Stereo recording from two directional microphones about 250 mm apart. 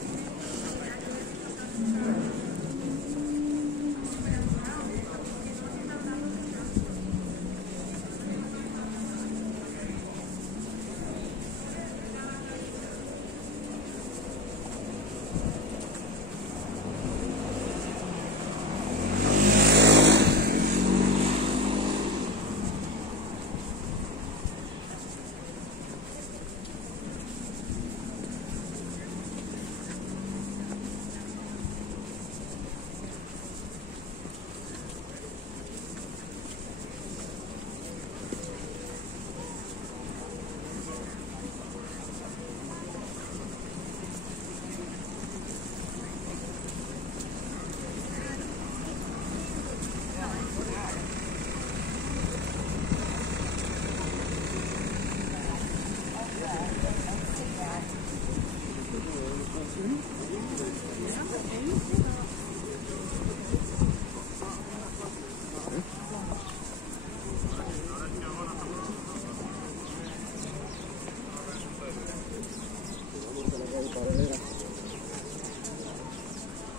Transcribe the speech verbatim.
Paralela.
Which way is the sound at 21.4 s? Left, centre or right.
Right.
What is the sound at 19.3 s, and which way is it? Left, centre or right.
Vehicle, right.